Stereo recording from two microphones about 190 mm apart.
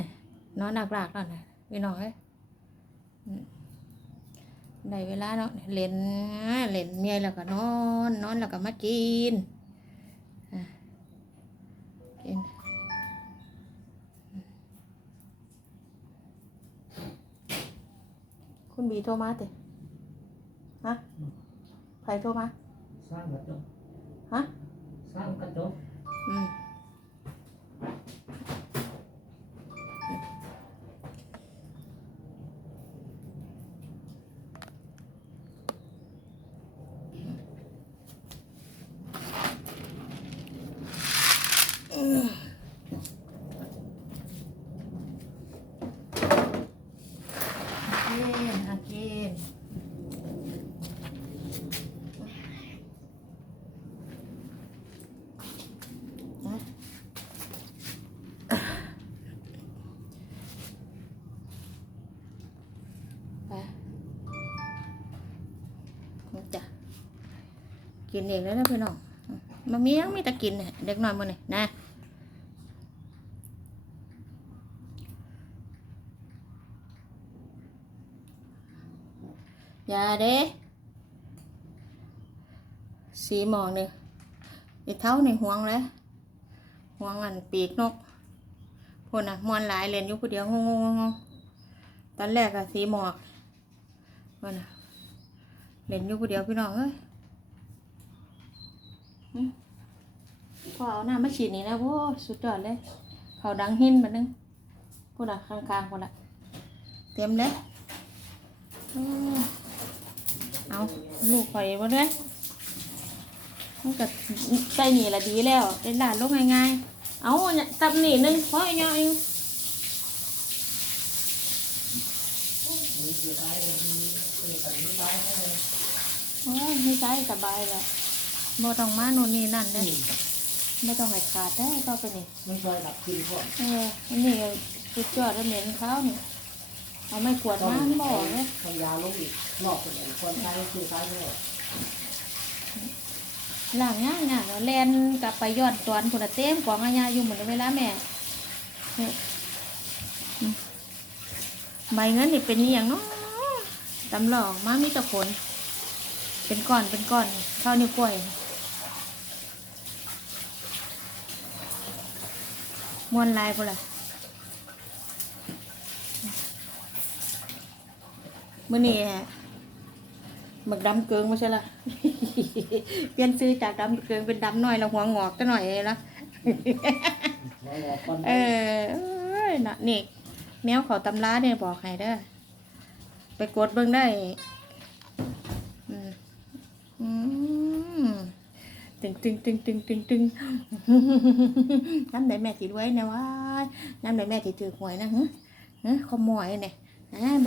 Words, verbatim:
นอนหนักหลักแล้วนะพี่น้องเอ้ยได้เวลาเนาะเล่นเล่นเมียแล้วก็นอนนอนแล้วก็มากินกินคุณบีโทรมาเตะฮะใครโทรมาสร้างกระจกฮะสร้างกระจกอืมกินเองแล้วนะพี่น้องมาเมียงไม่ตะกินเนี่ยเด็กน้อยมื้อนี่นะอย่าเด้สีหมองเนี่ยไอ้เท้าในห่วงเลยห่วงอันปีกนกพวกน่ะมวนหลายเล่นอยู่ผู้เดียวงงๆตอนแรกอะสีหมอกพวกน่ะเล่นอยู่ผู้เดียวพี่น้องเอ้ยพอเอาหน้ามาฉีดนี่นะโว้สุดยอดเลยเขาดังหินมานึงพูดอะข้างๆพูดอะเต็มเลยเอาลูกไข่มาด้วยมันก็ใส่หนีละดีแล้วเป็นหลานลูกง่ายๆเอาเนี่ยตับหนีนึงเพราะไอ้เนาะเองโอ้ยไม่ใช่สบายเลยโมต้องมาโน่นนี่นั่นเลยไม่ต้องให้ขาดได้ก็ไปนี่ไม่ใช่ดับกินก่อนเอออันนี้สุดยอดแล้วเหม็นเขาเนี่ยเอาไม่ขวดมาบ่อเลยทำยาลูกอีกนอกจากคนใช้คือใช้ไม่หมดหลังง่ายง่ายเราแลนกลับไปยอดตอนผุดเต็มกว่างง่ายอยู่เหมือนเวลาแม่ใบเงินนี่เป็นอย่างเนาะตำหลอกมามีตะขนเป็นก้อนเป็นก้อนเท่านิ้วก้อยม้วนลายพอละมื่อนี้หมึกดำเกลืองไม่ใช่ละเปลี่ยนซื้อจากดำเกลืองเป็นดำหน่อยแล้วหัวงอกก็หน่อยละเออน่ะนี่แมวเขาตำร้าเนี่ยบอกใครเด้อไปกดเบิ่งได้ตึงตึงตึงตึงตึงตึงน้ำไหนแม่จีด้วยนะว่าน้ำไหนแม่จีถือหวยนะฮะขโมยเนี่ย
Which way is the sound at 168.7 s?
15° right (ahead or behind).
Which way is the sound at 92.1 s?
10° right (ahead or behind).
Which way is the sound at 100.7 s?
5° left (ahead or behind).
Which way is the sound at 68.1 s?
10° right (ahead or behind).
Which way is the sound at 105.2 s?
10° right (ahead or behind).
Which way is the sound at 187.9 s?
Centre (ahead or behind).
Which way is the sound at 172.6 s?
25° right (ahead or behind).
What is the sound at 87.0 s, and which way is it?
Speech, 10° right (ahead or behind).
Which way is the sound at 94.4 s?
10° right (ahead or behind).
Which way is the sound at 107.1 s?
15° right (ahead or behind).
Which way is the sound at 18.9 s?
15° left (ahead or behind).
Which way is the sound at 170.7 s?
30° right (ahead or behind).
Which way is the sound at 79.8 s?
20° right (ahead or behind).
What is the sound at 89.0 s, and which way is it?
Speech, centre (ahead or behind).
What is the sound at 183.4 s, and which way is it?
A woman's voice, 5° right (ahead or behind).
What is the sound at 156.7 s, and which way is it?
Speech, 10° right (ahead or behind).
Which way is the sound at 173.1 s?
10° right (ahead or behind).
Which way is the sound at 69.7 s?
5° right (ahead or behind).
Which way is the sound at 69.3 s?
15° right (ahead or behind).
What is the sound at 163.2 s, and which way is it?
Speech, 10° right (ahead or behind).